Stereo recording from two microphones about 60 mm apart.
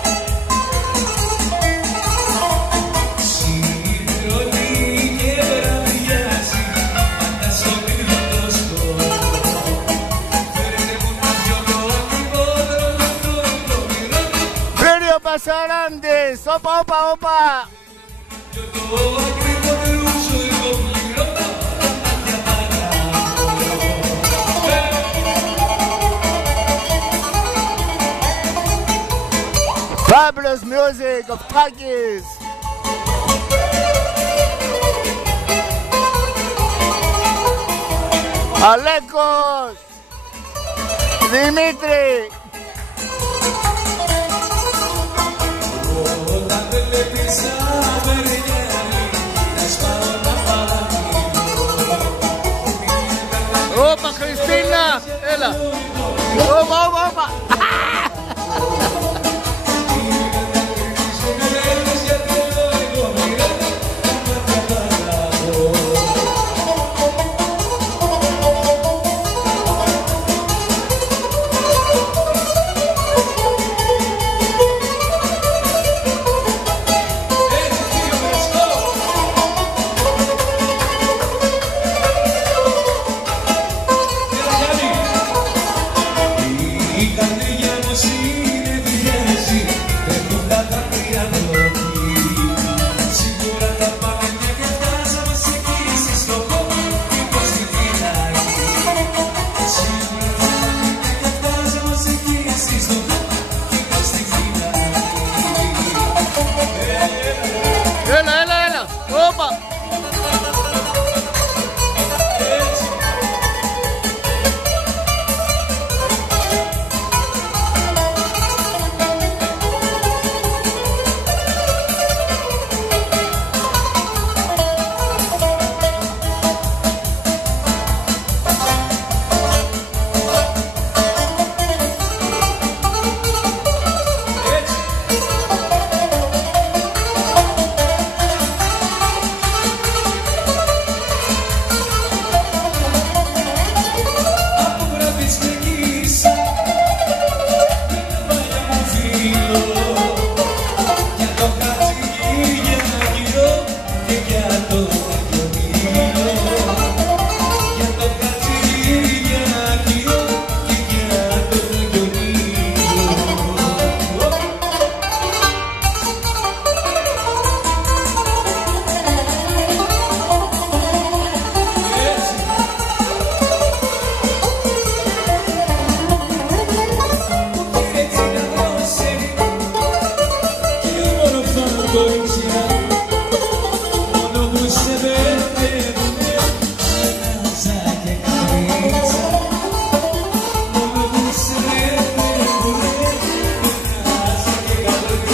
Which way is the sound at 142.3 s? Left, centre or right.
Right.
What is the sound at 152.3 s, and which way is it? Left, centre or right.
Music, centre.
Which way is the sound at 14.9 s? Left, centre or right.
Right.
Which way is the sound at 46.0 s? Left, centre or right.
Right.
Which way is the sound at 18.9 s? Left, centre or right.
Right.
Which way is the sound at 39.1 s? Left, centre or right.
Right.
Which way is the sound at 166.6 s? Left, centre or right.
Right.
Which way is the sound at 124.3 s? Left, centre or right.
Right.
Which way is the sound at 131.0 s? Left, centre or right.
Right.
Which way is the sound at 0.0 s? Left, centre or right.
Right.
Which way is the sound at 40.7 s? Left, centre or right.
Centre.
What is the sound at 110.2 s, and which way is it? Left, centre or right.
Music, right.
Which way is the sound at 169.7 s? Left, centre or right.
Right.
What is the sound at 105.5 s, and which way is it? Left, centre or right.
Music, right.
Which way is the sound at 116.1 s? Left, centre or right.
Right.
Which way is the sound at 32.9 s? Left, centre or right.
Centre.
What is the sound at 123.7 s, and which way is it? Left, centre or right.
Music, centre.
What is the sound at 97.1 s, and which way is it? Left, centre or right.
Music, right.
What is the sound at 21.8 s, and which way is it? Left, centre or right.
Music, right.